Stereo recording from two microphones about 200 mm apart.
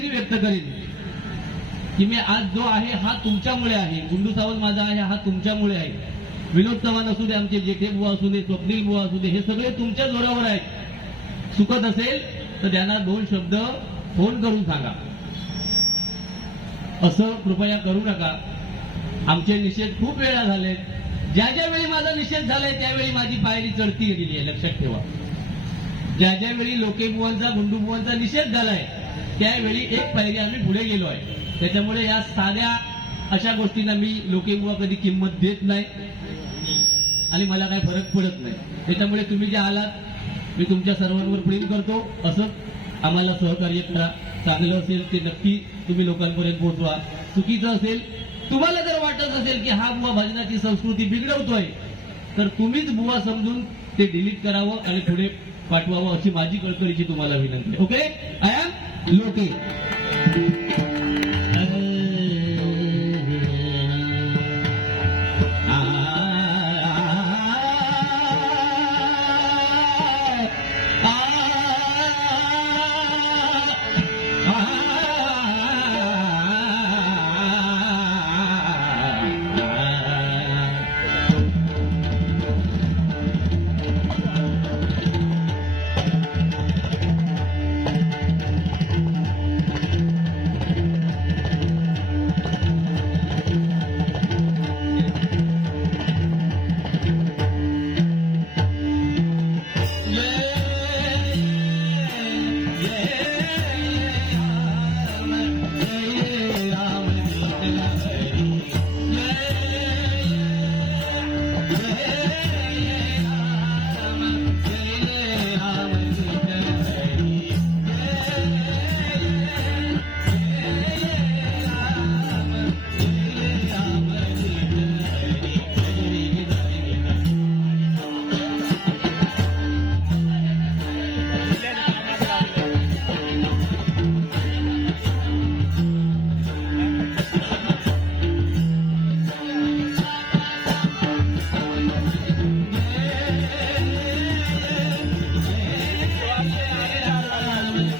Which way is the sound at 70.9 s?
30° right (ahead or behind).